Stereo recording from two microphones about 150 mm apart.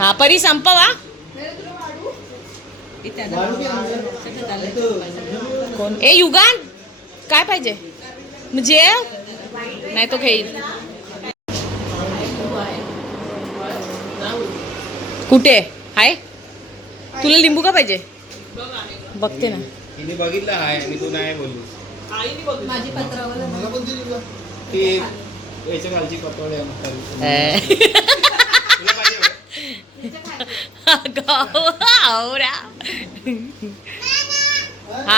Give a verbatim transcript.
हा परी संपवा कोण ए युगान काय पाहिजे म्हणजे नाही तो घेईल कुठे हाय तुला लिंबू का पाहिजे बघते ना तिने बघितलं हाय आणि तू नाही बोलली आईने बघितलं माझी पत्रावला मला पण दिली का ती याच्या खालची कपडे तुला पाहिजे गाव आवरा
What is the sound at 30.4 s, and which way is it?
Speech, centre (ahead or behind).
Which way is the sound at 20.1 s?
80° left.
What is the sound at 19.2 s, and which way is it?
A woman's voice, 30° left (ahead or behind).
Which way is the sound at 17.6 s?
15° left (ahead or behind).